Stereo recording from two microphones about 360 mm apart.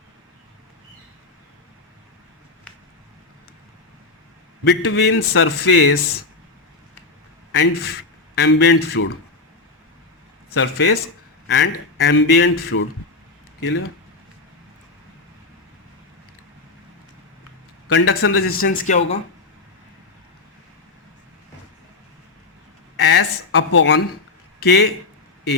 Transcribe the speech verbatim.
between surface and ambient fluid, surface and ambient fluid, clear? Conduction resistance क्या होगा? S upon के ए,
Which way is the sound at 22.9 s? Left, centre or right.
Left.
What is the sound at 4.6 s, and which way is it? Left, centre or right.
A man's voice, left.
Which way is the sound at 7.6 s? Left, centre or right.
Left.